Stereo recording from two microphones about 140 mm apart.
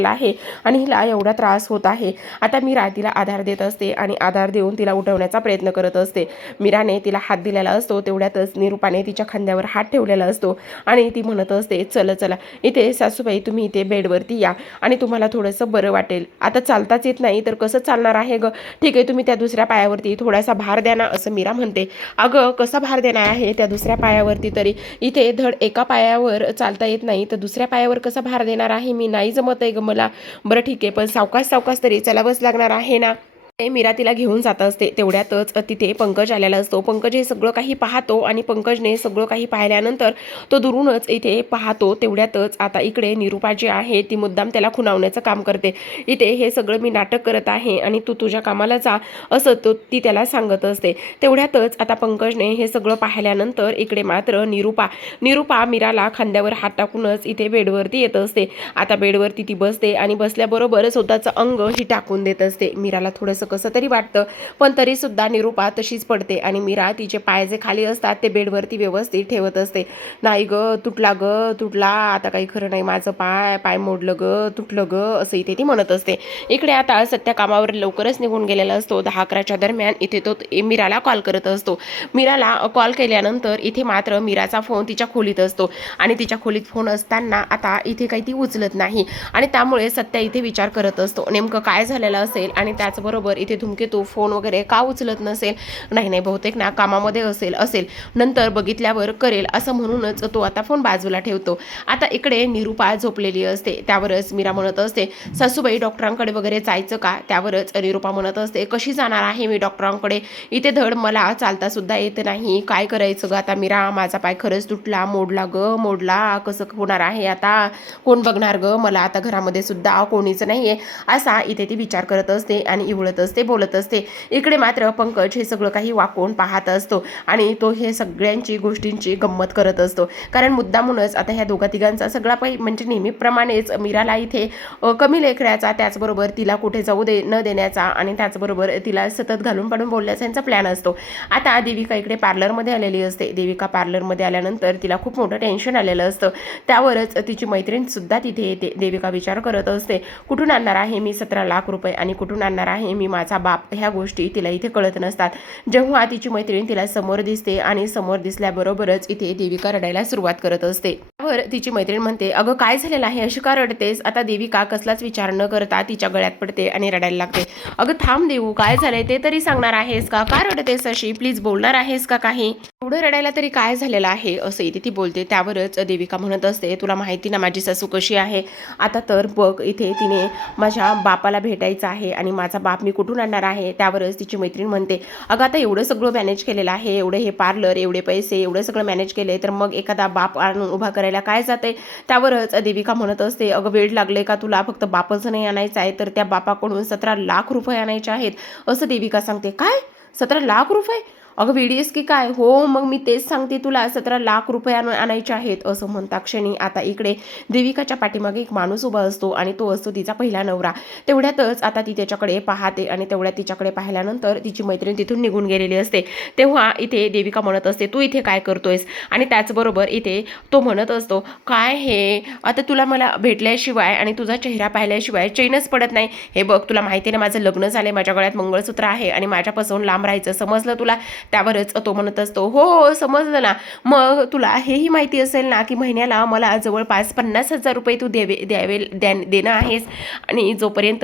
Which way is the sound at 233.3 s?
Centre (ahead or behind).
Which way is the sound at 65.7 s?
10° left (ahead or behind).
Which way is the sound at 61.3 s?
15° right (ahead or behind).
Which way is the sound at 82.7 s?
Centre (ahead or behind).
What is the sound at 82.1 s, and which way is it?
A woman's voice, 20° left (ahead or behind).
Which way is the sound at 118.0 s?
40° left (ahead or behind).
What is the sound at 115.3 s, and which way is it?
A woman's voice, 15° left (ahead or behind).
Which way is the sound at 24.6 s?
Centre (ahead or behind).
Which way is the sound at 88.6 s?
5° left (ahead or behind).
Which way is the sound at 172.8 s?
15° left (ahead or behind).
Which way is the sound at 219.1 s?
5° left (ahead or behind).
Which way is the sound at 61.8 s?
10° left (ahead or behind).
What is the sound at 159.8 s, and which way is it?
A woman's voice, 10° left (ahead or behind).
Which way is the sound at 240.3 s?
Centre (ahead or behind).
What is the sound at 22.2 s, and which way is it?
A woman's voice, 10° left (ahead or behind).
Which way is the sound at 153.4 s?
15° left (ahead or behind).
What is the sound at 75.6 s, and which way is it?
A woman's voice, centre (ahead or behind).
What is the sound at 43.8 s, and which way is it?
A woman's voice, 15° left (ahead or behind).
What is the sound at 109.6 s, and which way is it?
A woman's voice, centre (ahead or behind).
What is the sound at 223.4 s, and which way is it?
A woman's voice, 10° left (ahead or behind).